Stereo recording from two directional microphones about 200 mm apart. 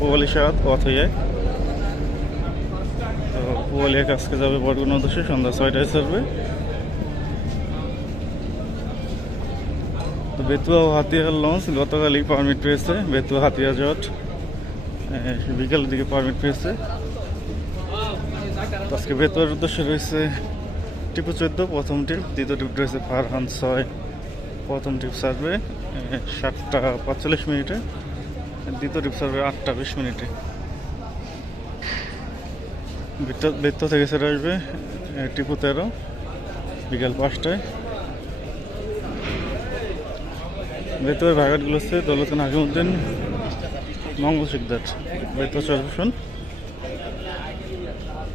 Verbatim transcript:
পুয়ালিশাহাত পথ হয়ে তো পুয়ালিয়া কাছকে যাবে বরগুনা উদ্দেশ্যে সন্ধ্যা ছয়টায় ছাড়বে। তো বেতুয়া ও হাতিয়ার লঞ্চ গতকালই পারমিট পেয়েছে, বেতুয়া হাতিয়া জট বিকালের দিকে পারমিট পেয়েছে। আজকে বেতুয়ার উদ্দেশ্যে রয়েছে টিপু চোদ্দ প্রথম টিপ, দ্বিতীয় টিপ রয়েছে ফারহান ছয় প্রথম টিপ ছাড়বে সাতটা পঁয়তাল্লিশ মিনিটে, দ্বিতীয় টিপ ছাড়বে আটটা বিশ মিনিটে। বেতুয়া থেকে ছেড়ে আসবে টিপু তেরো বিকাল পাঁচটায়। বেতুয়ার ভাগাটগুলো হচ্ছে দৌলতখান হাকিমউদ্দিন মঙ্গল শিকদার বেতুয়া চরফেশন।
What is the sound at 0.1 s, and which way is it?
Speech, 20° left (ahead or behind).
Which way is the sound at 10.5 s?
25° left (ahead or behind).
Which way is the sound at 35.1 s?
15° left (ahead or behind).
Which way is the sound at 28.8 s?
15° left (ahead or behind).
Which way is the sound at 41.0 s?
20° left (ahead or behind).